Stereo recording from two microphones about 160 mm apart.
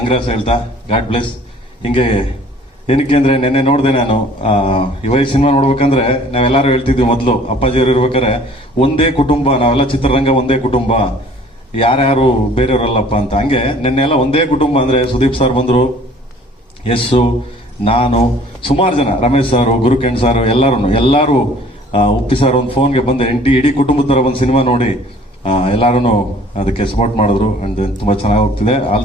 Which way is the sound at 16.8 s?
35° left (ahead or behind).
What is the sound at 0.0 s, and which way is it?
A man's voice, 35° left (ahead or behind).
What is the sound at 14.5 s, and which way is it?
A man's voice, 35° left (ahead or behind).